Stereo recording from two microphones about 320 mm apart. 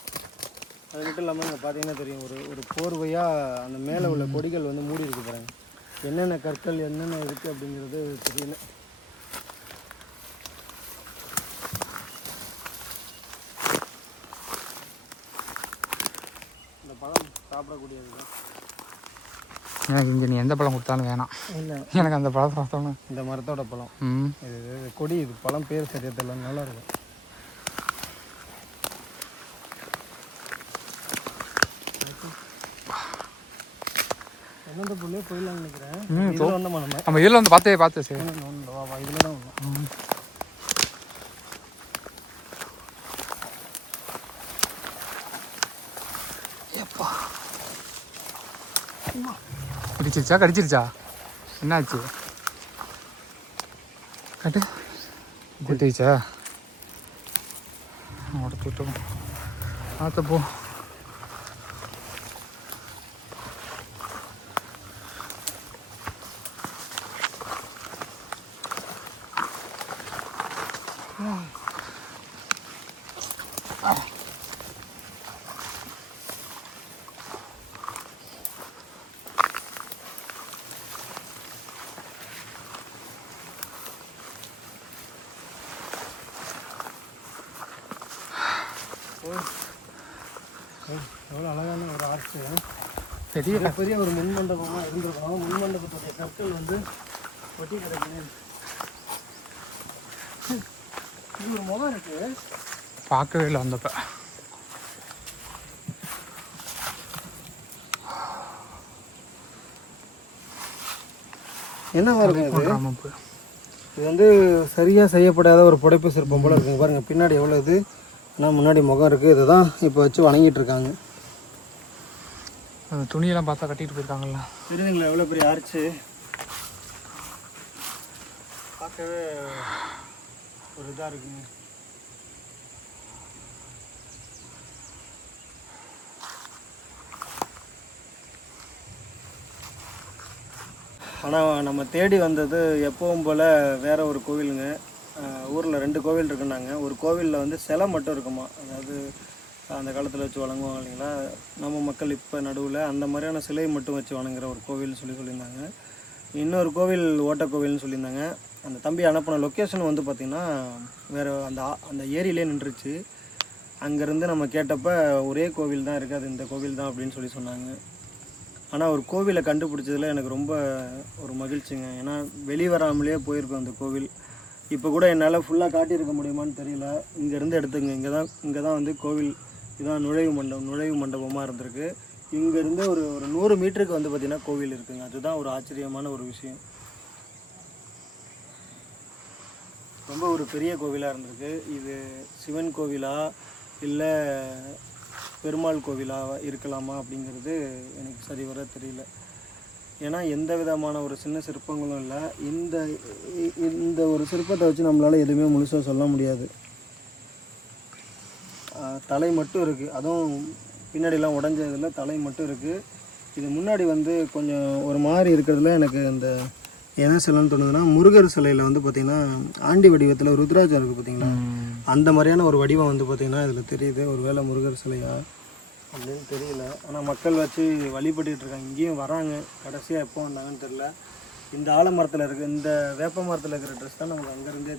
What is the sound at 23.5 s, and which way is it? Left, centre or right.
Speech, centre.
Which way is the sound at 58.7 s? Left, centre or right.
Centre.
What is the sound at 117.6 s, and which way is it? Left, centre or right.
Speech, centre.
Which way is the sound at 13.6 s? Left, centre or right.
Centre.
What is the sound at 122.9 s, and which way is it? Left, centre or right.
Speech, centre.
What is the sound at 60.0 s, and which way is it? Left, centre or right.
Speech, centre.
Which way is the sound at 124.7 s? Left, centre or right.
Left.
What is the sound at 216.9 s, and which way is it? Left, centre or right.
Speech, left.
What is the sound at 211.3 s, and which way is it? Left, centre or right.
Speech, centre.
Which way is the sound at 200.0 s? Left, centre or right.
Centre.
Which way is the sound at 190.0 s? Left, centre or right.
Centre.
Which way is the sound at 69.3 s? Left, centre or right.
Centre.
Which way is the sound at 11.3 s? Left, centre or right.
Centre.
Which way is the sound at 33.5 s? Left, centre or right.
Right.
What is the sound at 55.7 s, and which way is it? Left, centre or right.
Speech, centre.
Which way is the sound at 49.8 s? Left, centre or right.
Centre.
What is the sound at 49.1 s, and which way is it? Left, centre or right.
Wild animals, centre.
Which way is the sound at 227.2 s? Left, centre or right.
Centre.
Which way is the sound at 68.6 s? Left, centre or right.
Centre.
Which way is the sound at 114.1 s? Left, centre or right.
Centre.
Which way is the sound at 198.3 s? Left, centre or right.
Centre.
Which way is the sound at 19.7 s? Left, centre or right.
Centre.